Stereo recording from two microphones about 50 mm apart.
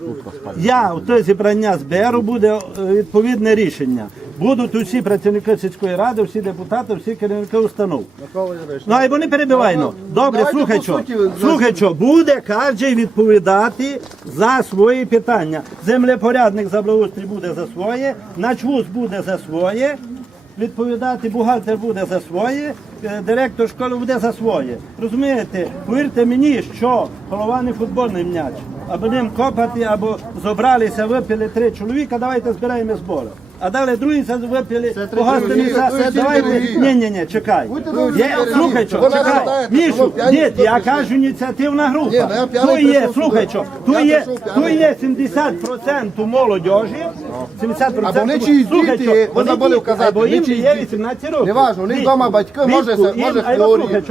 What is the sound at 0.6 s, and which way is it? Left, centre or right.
A man's voice, centre.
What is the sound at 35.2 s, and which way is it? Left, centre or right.
Speech, centre.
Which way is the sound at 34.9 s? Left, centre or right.
Centre.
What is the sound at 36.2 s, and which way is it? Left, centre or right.
A man's voice, centre.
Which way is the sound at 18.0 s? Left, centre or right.
Centre.